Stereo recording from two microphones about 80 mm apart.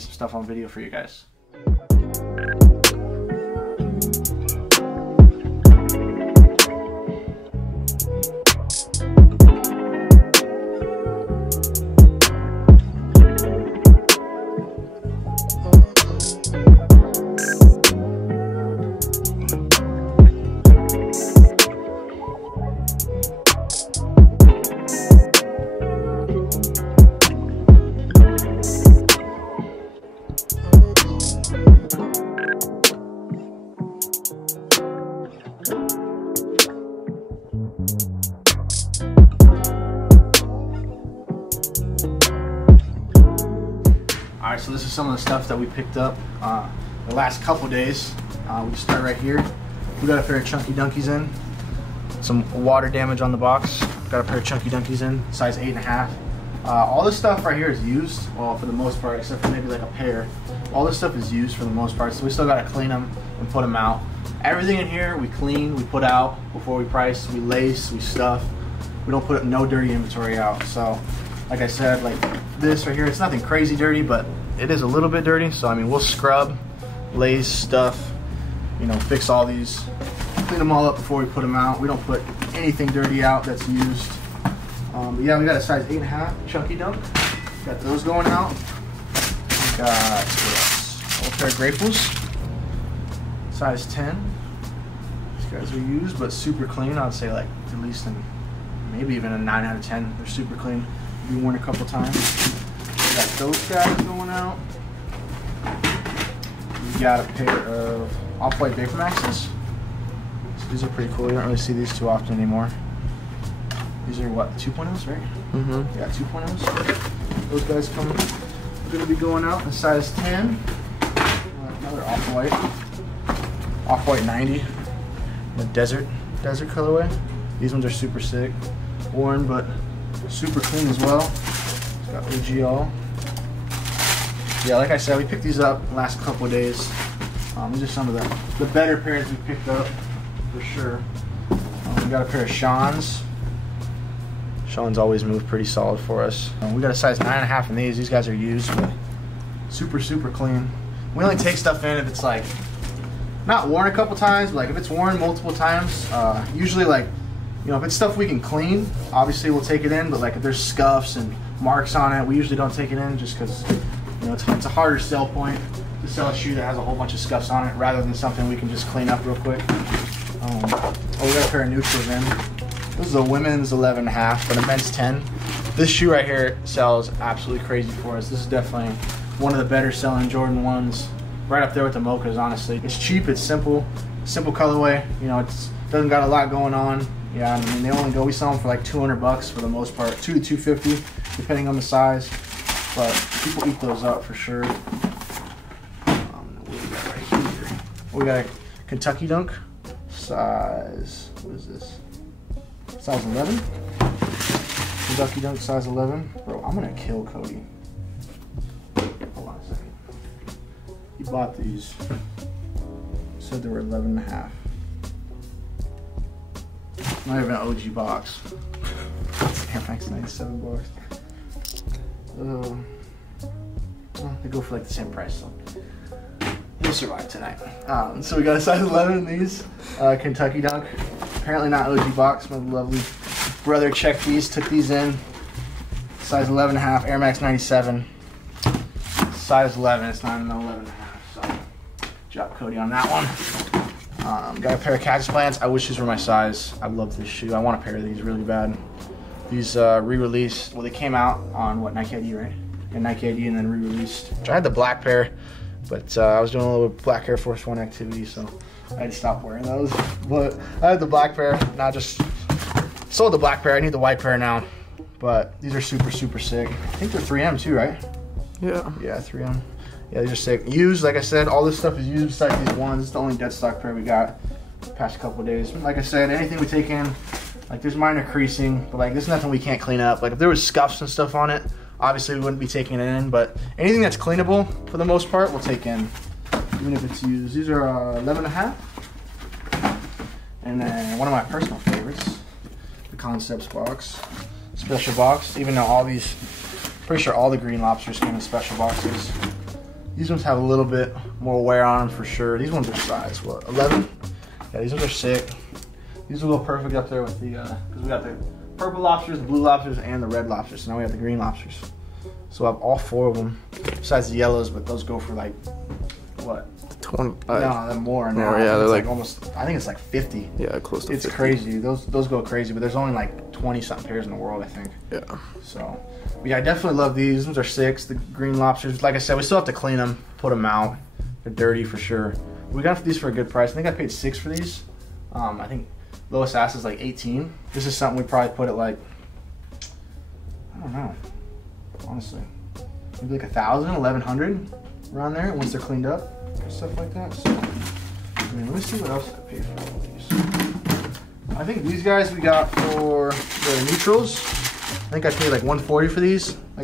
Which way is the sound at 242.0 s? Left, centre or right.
Centre.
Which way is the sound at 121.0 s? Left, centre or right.
Centre.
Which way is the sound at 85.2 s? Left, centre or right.
Centre.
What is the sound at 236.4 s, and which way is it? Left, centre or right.
Speech, centre.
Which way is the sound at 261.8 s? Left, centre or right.
Centre.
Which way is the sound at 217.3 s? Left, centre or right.
Centre.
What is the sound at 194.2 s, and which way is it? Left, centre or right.
Speech, centre.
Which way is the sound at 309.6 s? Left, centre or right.
Centre.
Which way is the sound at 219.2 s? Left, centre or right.
Centre.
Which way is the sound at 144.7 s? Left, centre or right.
Centre.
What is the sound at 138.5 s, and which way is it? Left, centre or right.
Speech, centre.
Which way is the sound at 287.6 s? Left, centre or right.
Centre.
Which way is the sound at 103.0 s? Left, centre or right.
Centre.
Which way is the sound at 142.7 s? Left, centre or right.
Centre.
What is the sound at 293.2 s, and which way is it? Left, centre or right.
Speech, centre.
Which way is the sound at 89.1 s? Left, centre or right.
Centre.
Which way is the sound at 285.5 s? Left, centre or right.
Centre.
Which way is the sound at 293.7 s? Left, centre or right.
Centre.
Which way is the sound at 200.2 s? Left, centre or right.
Centre.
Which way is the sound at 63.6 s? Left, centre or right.
Centre.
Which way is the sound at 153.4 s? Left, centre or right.
Centre.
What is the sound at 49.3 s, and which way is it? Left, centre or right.
Speech, centre.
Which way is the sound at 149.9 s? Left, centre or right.
Centre.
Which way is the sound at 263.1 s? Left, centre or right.
Centre.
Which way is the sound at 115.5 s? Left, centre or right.
Centre.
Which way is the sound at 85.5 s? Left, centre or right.
Centre.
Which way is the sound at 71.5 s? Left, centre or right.
Centre.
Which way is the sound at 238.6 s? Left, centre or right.
Centre.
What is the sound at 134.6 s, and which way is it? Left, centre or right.
Speech, centre.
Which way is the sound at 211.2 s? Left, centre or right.
Centre.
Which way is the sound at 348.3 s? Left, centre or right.
Centre.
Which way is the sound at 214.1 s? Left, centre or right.
Centre.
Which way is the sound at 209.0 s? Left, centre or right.
Centre.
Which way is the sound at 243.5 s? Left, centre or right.
Centre.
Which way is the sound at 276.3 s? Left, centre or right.
Centre.